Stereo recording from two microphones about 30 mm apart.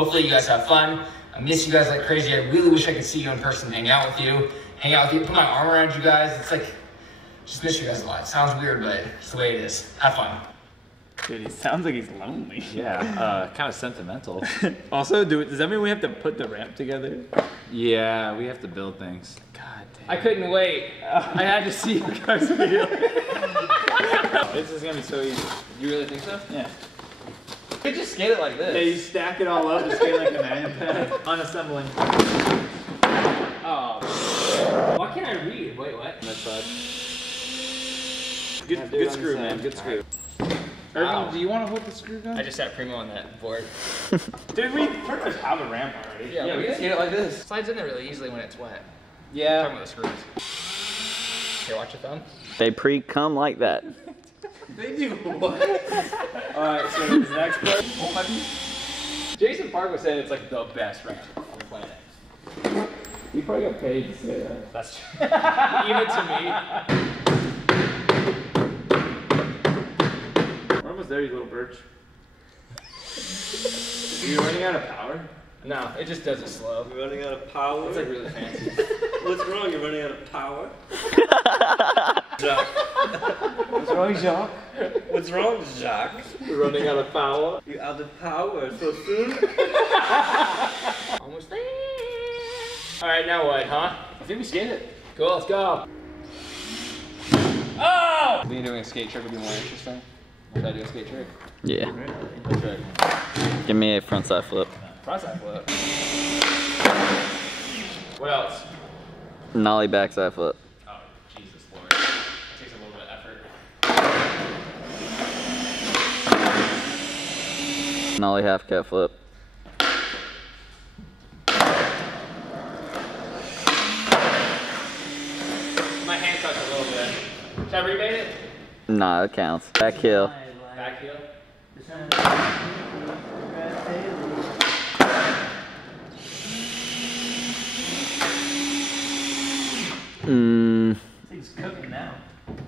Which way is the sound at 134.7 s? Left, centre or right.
Centre.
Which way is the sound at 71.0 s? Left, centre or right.
Centre.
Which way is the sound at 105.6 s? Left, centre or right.
Right.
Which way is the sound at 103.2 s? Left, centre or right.
Centre.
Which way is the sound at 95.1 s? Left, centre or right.
Centre.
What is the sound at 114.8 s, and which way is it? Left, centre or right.
Vehicle, right.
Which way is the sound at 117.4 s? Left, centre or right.
Centre.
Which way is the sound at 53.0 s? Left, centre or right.
Right.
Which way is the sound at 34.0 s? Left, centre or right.
Centre.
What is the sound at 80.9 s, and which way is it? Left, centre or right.
Speech, right.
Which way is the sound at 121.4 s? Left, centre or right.
Centre.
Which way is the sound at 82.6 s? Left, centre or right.
Centre.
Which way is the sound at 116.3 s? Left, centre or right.
Centre.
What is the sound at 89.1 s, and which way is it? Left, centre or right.
Speech, centre.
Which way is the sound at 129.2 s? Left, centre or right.
Right.